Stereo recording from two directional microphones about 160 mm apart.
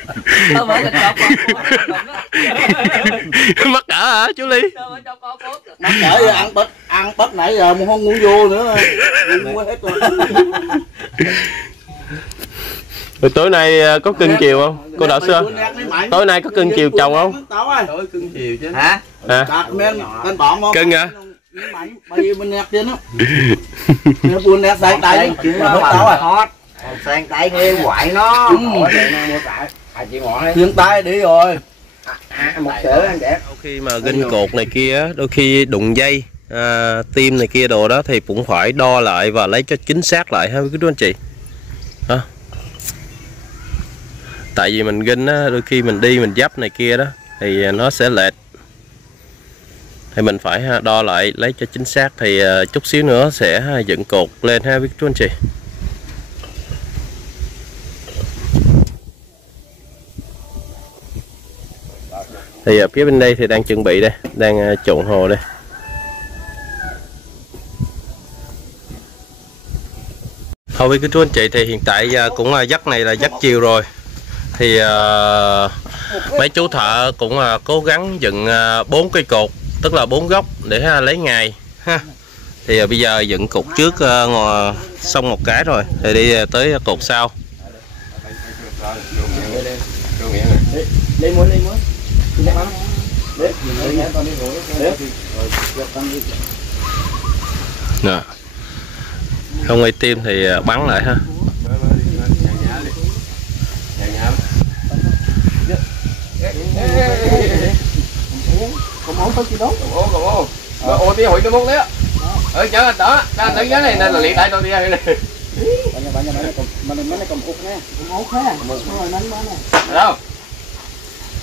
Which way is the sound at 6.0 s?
40° left (ahead or behind).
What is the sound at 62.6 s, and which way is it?
Speech, 10° right (ahead or behind).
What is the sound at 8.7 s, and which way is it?
Speech, 10° right (ahead or behind).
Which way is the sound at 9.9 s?
15° right (ahead or behind).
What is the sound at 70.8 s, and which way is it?
Speech, centre (ahead or behind).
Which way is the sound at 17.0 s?
15° left (ahead or behind).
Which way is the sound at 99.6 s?
5° right (ahead or behind).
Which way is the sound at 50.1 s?
5° right (ahead or behind).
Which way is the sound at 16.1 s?
5° left (ahead or behind).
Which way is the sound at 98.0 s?
10° right (ahead or behind).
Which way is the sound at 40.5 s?
10° right (ahead or behind).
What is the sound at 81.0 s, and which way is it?
Speech, centre (ahead or behind).